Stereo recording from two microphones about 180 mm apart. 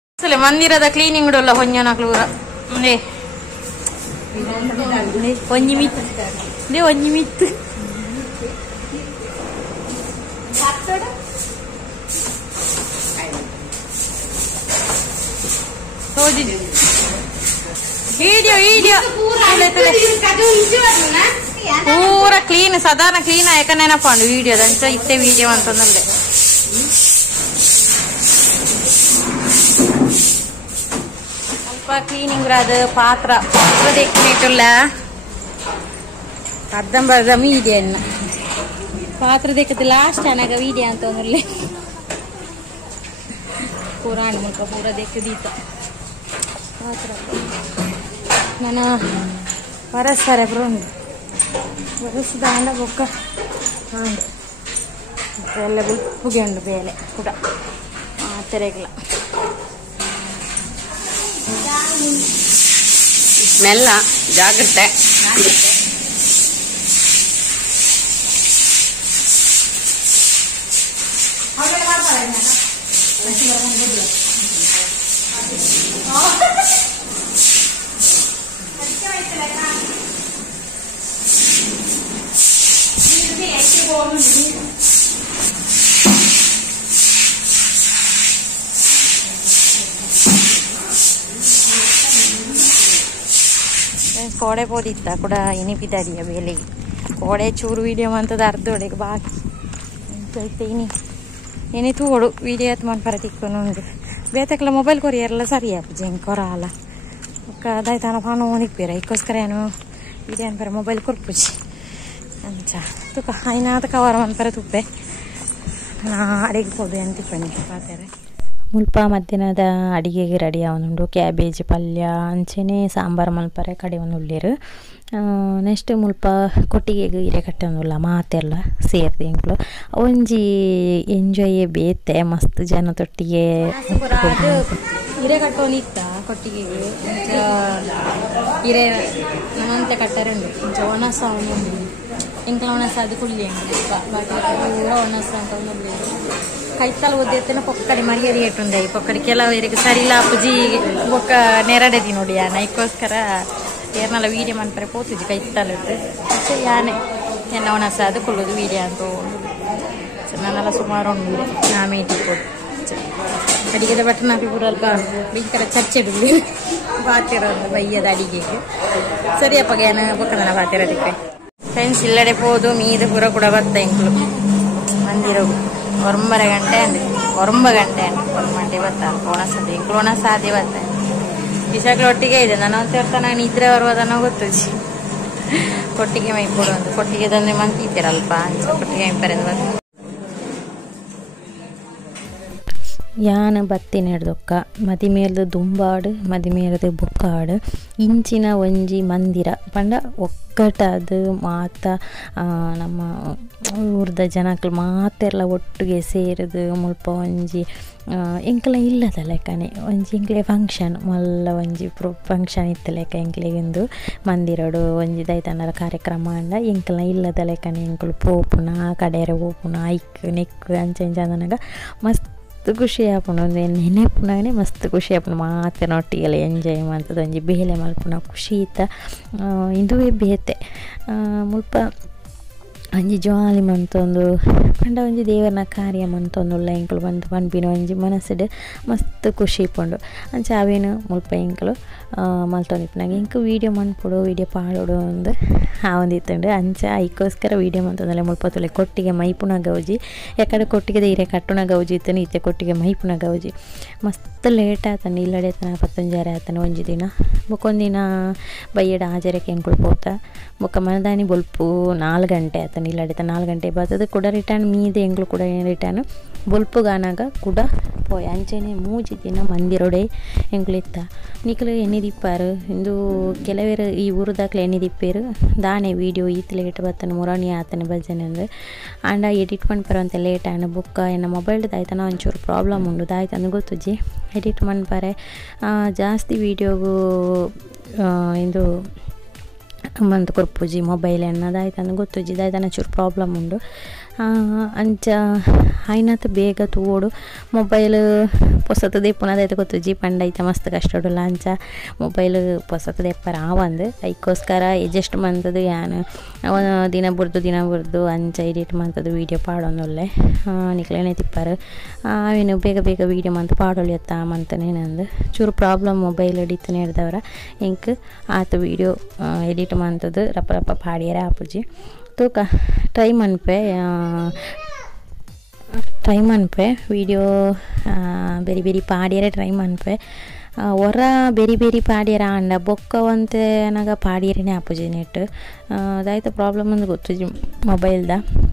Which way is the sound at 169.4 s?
20° right (ahead or behind).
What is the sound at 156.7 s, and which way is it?
Speech, 5° right (ahead or behind).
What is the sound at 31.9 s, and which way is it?
A woman's voice, 5° left (ahead or behind).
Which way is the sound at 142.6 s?
20° right (ahead or behind).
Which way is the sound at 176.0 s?
5° right (ahead or behind).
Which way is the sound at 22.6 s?
Centre (ahead or behind).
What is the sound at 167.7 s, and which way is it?
A woman's voice, 15° right (ahead or behind).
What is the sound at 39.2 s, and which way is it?
A woman's voice, 30° right (ahead or behind).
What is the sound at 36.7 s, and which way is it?
Speech, 15° right (ahead or behind).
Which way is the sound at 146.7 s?
20° right (ahead or behind).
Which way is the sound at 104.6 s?
Centre (ahead or behind).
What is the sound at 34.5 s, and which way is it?
A woman's voice, centre (ahead or behind).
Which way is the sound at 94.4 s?
Centre (ahead or behind).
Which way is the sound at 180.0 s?
10° right (ahead or behind).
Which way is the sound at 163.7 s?
20° right (ahead or behind).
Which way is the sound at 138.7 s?
20° right (ahead or behind).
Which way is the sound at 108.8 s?
Centre (ahead or behind).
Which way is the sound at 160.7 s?
10° right (ahead or behind).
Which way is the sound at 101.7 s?
Centre (ahead or behind).